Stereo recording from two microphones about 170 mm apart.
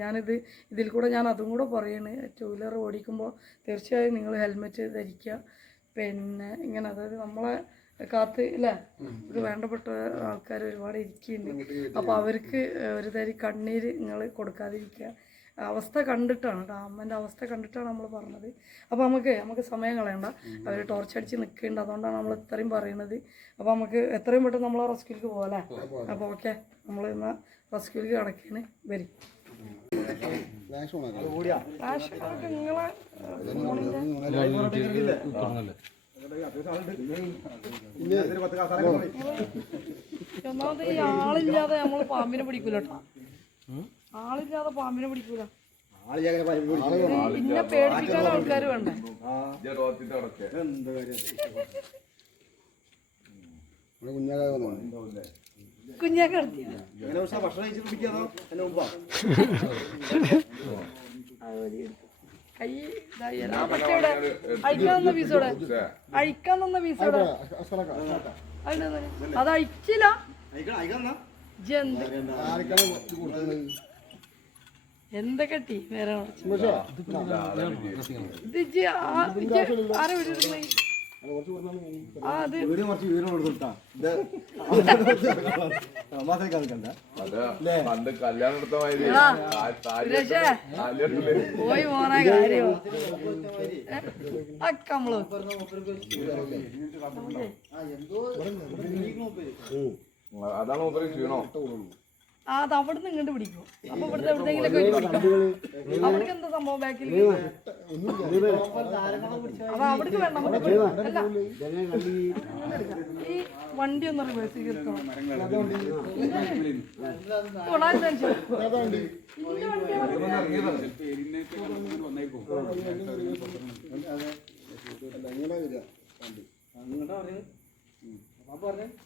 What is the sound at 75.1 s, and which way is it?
A woman's voice, centre (ahead or behind).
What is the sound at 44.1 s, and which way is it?
Speech, centre (ahead or behind).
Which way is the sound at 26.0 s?
10° left (ahead or behind).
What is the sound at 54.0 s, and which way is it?
Speech, 35° left (ahead or behind).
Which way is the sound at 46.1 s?
60° left (ahead or behind).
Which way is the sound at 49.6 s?
45° left (ahead or behind).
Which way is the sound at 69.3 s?
5° right (ahead or behind).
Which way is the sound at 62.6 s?
10° left (ahead or behind).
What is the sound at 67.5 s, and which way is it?
Speech, 40° left (ahead or behind).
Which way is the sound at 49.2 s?
60° left (ahead or behind).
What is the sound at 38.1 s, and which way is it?
A man's voice, 50° left (ahead or behind).